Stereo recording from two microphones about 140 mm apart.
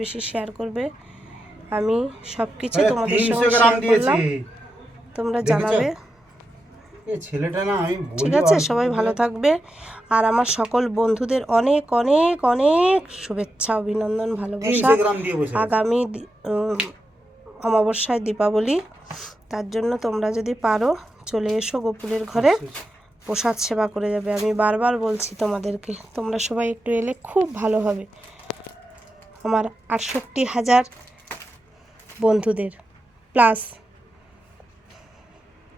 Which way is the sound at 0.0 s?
10° right (ahead or behind).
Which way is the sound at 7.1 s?
15° right (ahead or behind).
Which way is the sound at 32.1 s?
5° right (ahead or behind).